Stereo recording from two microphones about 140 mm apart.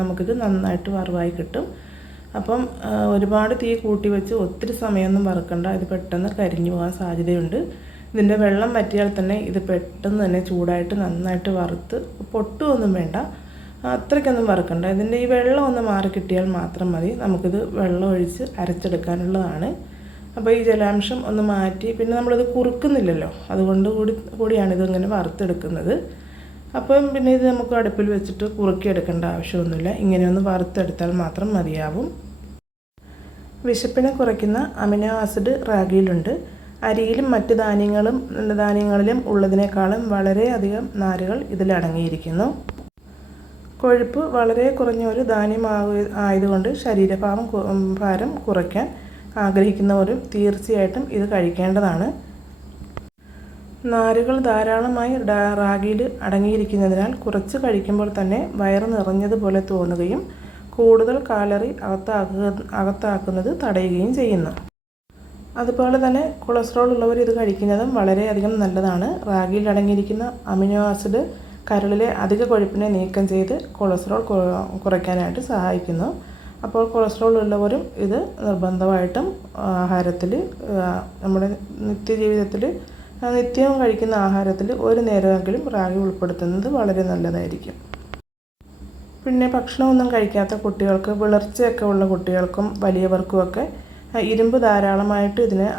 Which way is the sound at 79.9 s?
30° left (ahead or behind).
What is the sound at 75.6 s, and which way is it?
Speech, 30° left (ahead or behind).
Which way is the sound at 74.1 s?
15° left (ahead or behind).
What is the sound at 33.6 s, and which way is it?
A woman's voice, 20° left (ahead or behind).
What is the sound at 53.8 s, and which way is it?
A woman's voice, 15° left (ahead or behind).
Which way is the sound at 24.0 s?
10° right (ahead or behind).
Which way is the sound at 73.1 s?
35° left (ahead or behind).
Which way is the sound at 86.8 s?
25° left (ahead or behind).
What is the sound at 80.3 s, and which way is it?
A woman's voice, 10° left (ahead or behind).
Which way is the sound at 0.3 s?
10° right (ahead or behind).